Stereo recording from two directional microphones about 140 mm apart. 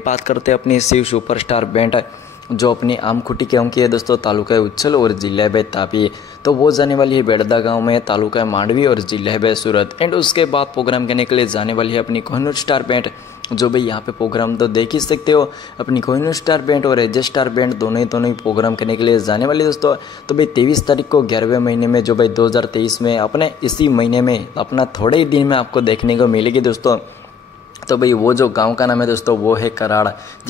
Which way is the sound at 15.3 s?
30° left (ahead or behind).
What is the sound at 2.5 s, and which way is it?
Speech, 25° left (ahead or behind).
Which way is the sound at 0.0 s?
60° left (ahead or behind).